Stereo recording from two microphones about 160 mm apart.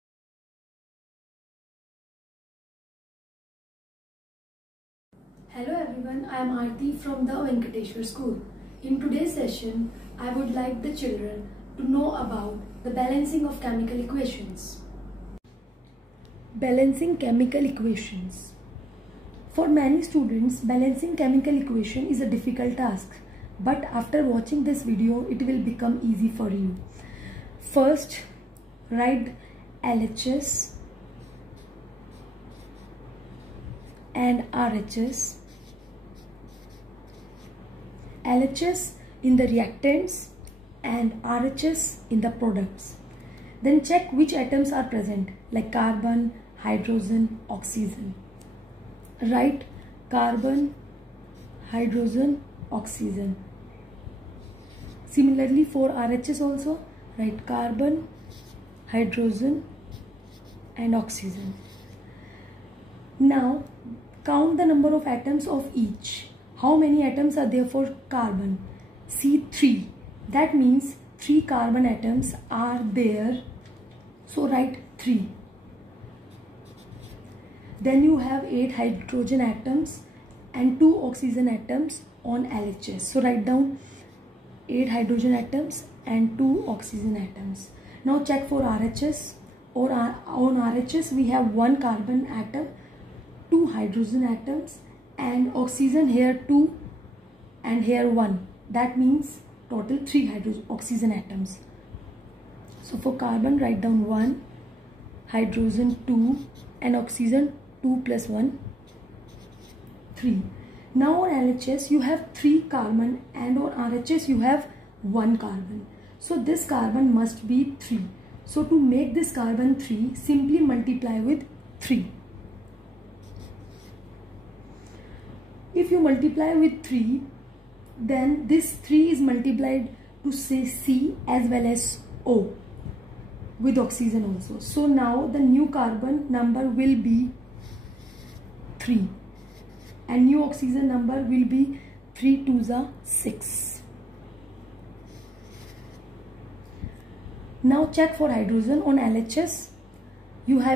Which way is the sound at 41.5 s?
55° right (ahead or behind).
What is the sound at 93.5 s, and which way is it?
A woman's voice, 55° right (ahead or behind).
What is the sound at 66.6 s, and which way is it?
A woman's voice, 60° right (ahead or behind).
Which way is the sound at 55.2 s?
55° right (ahead or behind).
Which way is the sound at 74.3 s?
60° right (ahead or behind).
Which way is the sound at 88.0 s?
60° right (ahead or behind).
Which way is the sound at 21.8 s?
60° right (ahead or behind).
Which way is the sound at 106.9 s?
50° right (ahead or behind).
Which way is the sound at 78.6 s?
55° right (ahead or behind).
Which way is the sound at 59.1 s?
45° right (ahead or behind).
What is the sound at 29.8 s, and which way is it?
A woman's voice, 55° right (ahead or behind).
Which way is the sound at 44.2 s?
60° right (ahead or behind).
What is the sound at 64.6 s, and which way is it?
A woman's voice, 55° right (ahead or behind).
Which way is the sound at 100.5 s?
55° right (ahead or behind).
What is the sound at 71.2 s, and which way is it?
A woman's voice, 55° right (ahead or behind).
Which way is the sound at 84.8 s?
50° right (ahead or behind).